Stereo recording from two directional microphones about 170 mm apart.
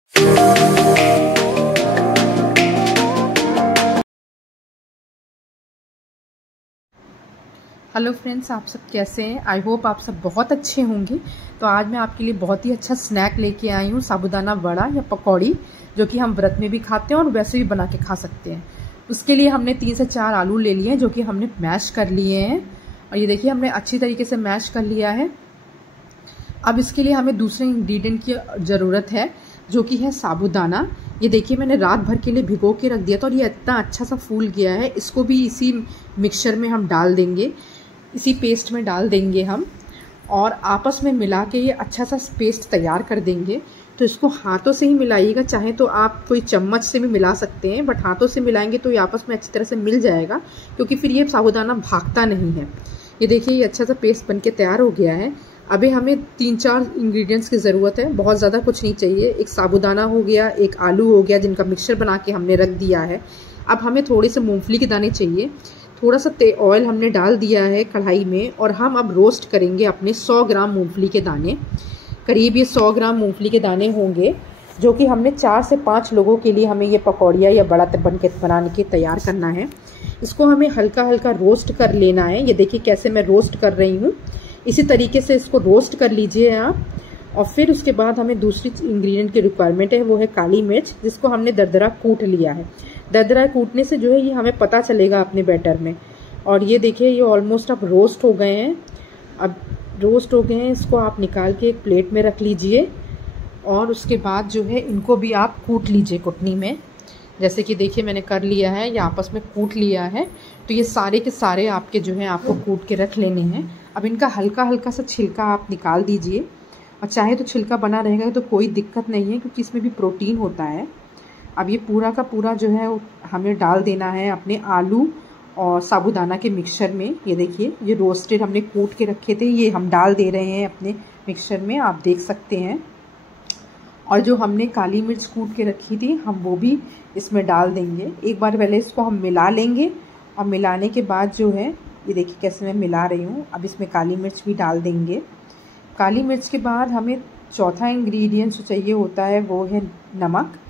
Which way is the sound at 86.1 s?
15° left (ahead or behind).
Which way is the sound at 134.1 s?
10° left (ahead or behind).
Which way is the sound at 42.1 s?
10° right (ahead or behind).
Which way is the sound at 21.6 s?
15° left (ahead or behind).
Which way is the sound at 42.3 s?
15° left (ahead or behind).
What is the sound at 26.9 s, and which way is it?
A woman's voice, 15° left (ahead or behind).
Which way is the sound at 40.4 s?
15° left (ahead or behind).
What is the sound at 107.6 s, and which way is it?
A woman's voice, 10° left (ahead or behind).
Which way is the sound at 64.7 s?
20° left (ahead or behind).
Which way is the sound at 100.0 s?
10° left (ahead or behind).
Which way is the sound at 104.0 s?
5° left (ahead or behind).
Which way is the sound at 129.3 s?
10° left (ahead or behind).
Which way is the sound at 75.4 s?
10° left (ahead or behind).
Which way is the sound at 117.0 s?
10° left (ahead or behind).